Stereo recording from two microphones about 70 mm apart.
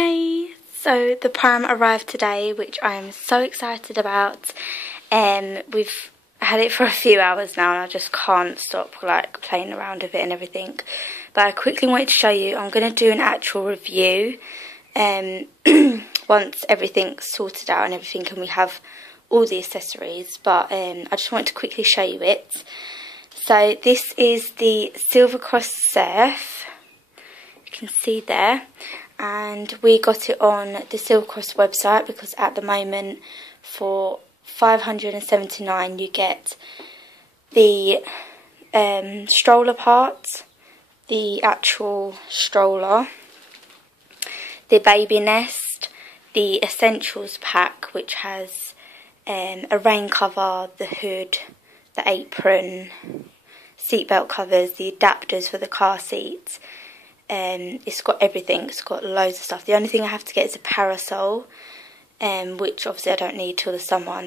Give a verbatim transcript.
Hey, so the pram arrived today, which I am so excited about. Um, we've had it for a few hours now and I just can't stop like playing around with it and everything. But I quickly wanted to show you, I'm going to do an actual review um, once everything's sorted out and everything and we have all the accessories. But um, I just wanted to quickly show you it. So this is the Silver Cross Surf, you can see there. And we got it on the Silver Cross website because at the moment for five hundred and seventy-nine you get the um, stroller part, the actual stroller, the baby nest, the essentials pack which has um, a rain cover, the hood, the apron, seatbelt covers, the adapters for the car seats. Um, it's got everything, it's got loads of stuff. The only thing I have to get is a parasol, um, which obviously I don't need till the summer.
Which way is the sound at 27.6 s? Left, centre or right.
Centre.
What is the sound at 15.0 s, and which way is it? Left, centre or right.
Speech, right.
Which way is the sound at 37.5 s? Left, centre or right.
Right.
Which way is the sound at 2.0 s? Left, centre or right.
Centre.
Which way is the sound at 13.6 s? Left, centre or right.
Centre.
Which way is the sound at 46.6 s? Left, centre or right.
Centre.